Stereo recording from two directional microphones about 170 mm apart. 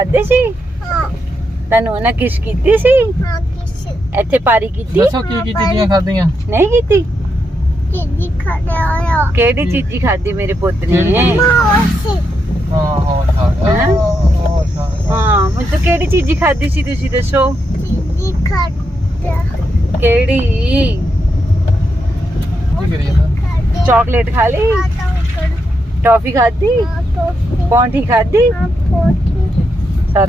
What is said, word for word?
ਖਾਦੇ ਸੀ ਹਾਂ ਤੈਨੂੰ ਉਹਨਾਂ ਕਿਸ ਕੀਤੀ ਸੀ ਹਾਂ ਕਿਸ ਇੱਥੇ ਪਾਰੀ ਕੀਤੀ ਦੱਸੋ ਕੀ ਕੀ ਚੀਜ਼ਾਂ ਖਾਧੀਆਂ ਨਹੀਂ ਕੀਤੀ ਚੀਜ਼ੀ ਖਾਦੇ ਆਇਆ ਕਿਹੜੀ ਚੀਜ਼ੀ ਖਾਦੀ ਮੇਰੇ ਪੁੱਤ ਨੇ ਹਾਂ ਹਾਂ ਹਾਂ ਮੈਂ ਤਾਂ ਕਿਹੜੀ ਚੀਜ਼ੀ ਖਾਦੀ ਸੀ ਤੁਸੀਂ ਦੱਸੋ ਚੀਜ਼ੀ ਖਾਦਾ ਕਿਹੜੀ चॉकलेट खा ली टॉफी खादी पौंठी खादी सारा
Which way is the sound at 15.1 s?
15° right (ahead or behind).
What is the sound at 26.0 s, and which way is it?
Speech, 15° right (ahead or behind).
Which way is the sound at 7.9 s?
10° left (ahead or behind).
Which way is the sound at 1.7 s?
10° right (ahead or behind).